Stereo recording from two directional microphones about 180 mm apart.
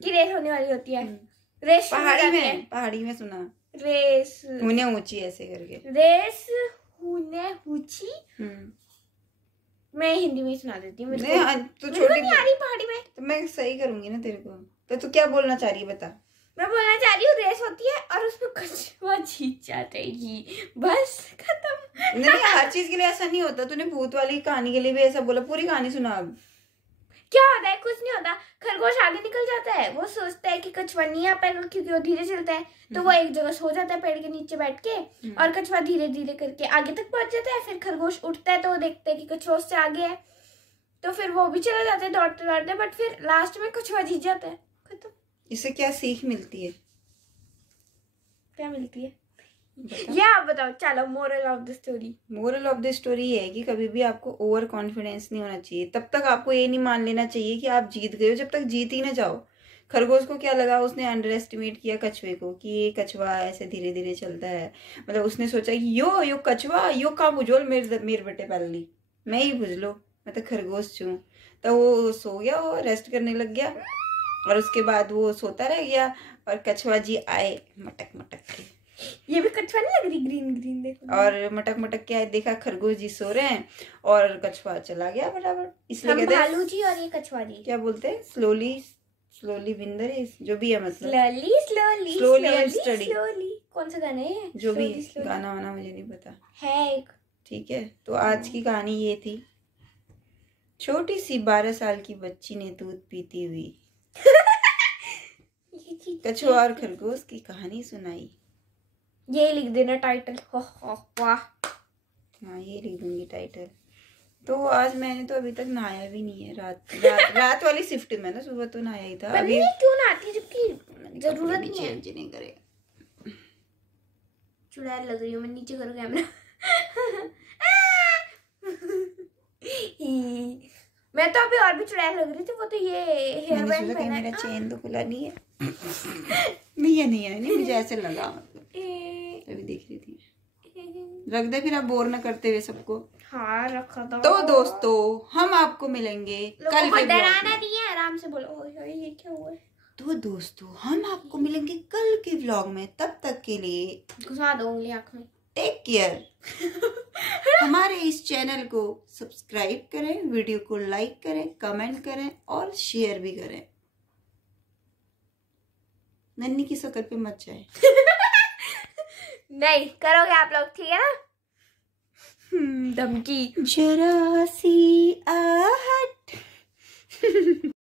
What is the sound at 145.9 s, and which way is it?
A woman's voice, centre (ahead or behind).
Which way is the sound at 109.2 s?
10° right (ahead or behind).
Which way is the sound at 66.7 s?
15° right (ahead or behind).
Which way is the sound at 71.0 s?
25° right (ahead or behind).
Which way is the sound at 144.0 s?
10° right (ahead or behind).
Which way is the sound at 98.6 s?
15° right (ahead or behind).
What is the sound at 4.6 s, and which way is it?
A woman's voice, 5° right (ahead or behind).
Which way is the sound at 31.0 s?
10° right (ahead or behind).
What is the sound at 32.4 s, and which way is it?
A woman's voice, 10° right (ahead or behind).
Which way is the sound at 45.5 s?
10° right (ahead or behind).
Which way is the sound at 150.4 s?
25° right (ahead or behind).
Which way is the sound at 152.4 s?
30° right (ahead or behind).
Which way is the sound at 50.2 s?
5° right (ahead or behind).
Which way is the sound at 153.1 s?
10° right (ahead or behind).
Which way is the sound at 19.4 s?
5° right (ahead or behind).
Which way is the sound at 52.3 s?
10° right (ahead or behind).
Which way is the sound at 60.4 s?
10° right (ahead or behind).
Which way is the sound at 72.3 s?
25° right (ahead or behind).